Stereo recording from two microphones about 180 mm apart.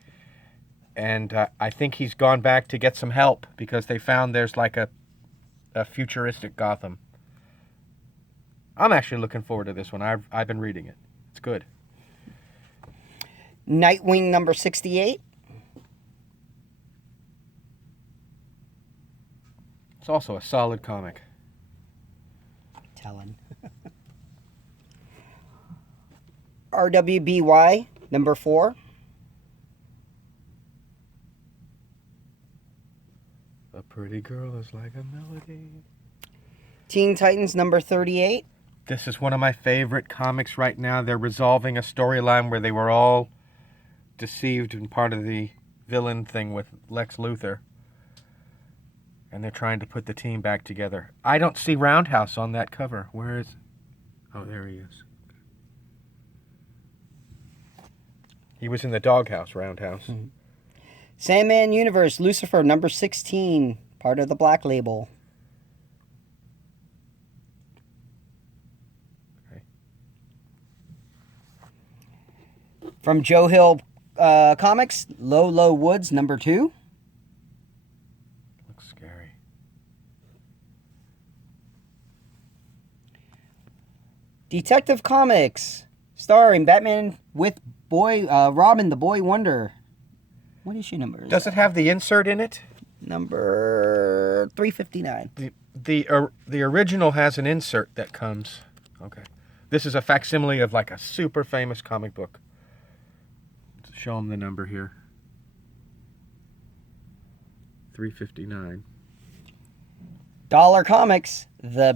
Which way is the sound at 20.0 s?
10° left (ahead or behind).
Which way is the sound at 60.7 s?
45° right (ahead or behind).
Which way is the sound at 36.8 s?
45° right (ahead or behind).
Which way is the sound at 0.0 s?
10° left (ahead or behind).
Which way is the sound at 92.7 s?
40° right (ahead or behind).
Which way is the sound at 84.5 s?
35° right (ahead or behind).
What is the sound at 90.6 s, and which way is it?
Speech, 35° right (ahead or behind).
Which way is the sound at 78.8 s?
10° left (ahead or behind).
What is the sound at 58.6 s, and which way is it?
Speech, 10° left (ahead or behind).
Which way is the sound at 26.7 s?
40° right (ahead or behind).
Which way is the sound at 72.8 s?
40° right (ahead or behind).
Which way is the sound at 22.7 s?
40° right (ahead or behind).